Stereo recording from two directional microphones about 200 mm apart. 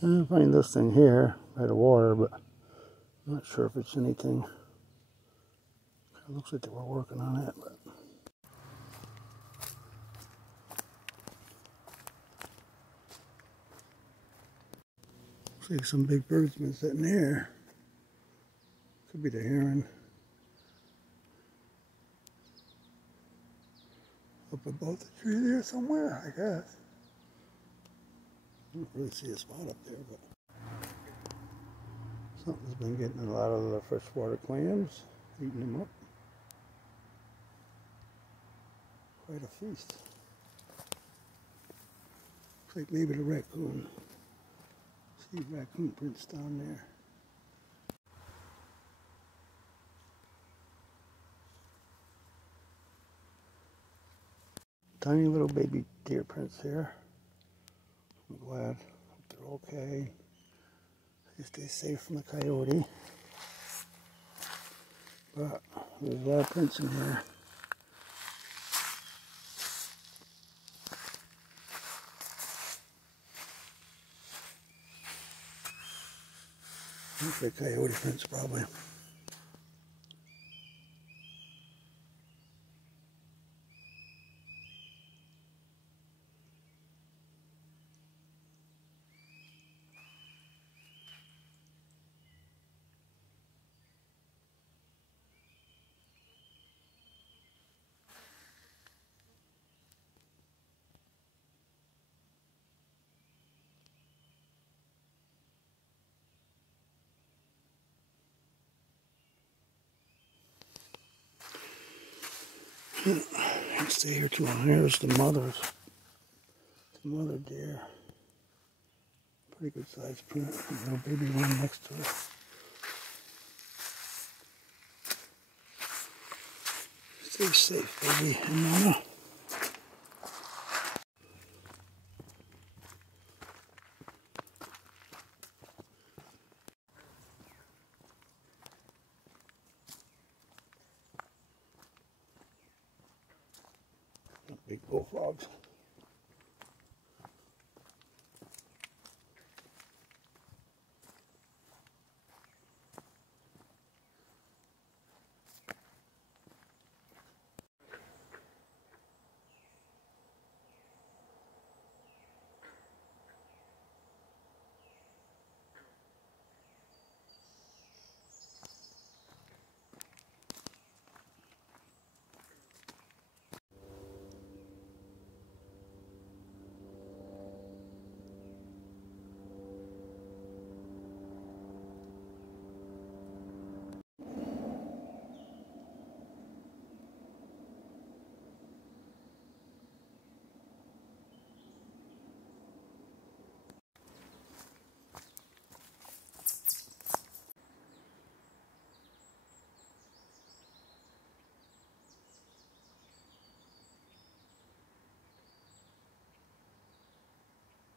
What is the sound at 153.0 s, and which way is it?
Walk, 10° right (ahead or behind).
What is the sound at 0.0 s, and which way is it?
Speech, 15° right (ahead or behind).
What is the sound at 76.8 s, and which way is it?
Hiss, centre (ahead or behind).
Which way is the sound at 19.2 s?
5° right (ahead or behind).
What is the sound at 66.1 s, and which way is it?
Speech, 15° right (ahead or behind).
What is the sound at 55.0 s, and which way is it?
Speech, 10° right (ahead or behind).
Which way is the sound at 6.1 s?
10° right (ahead or behind).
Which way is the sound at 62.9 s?
Centre (ahead or behind).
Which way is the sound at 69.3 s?
Centre (ahead or behind).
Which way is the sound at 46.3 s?
15° right (ahead or behind).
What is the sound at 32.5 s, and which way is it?
Speech, centre (ahead or behind).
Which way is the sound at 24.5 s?
5° right (ahead or behind).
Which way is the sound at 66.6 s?
15° right (ahead or behind).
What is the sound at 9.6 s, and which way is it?
Walk, 5° left (ahead or behind).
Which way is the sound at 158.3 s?
10° right (ahead or behind).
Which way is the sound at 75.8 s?
Centre (ahead or behind).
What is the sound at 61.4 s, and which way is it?
Speech, 10° right (ahead or behind).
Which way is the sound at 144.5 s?
30° right (ahead or behind).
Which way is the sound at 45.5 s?
15° right (ahead or behind).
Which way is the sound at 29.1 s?
25° right (ahead or behind).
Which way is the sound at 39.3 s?
15° right (ahead or behind).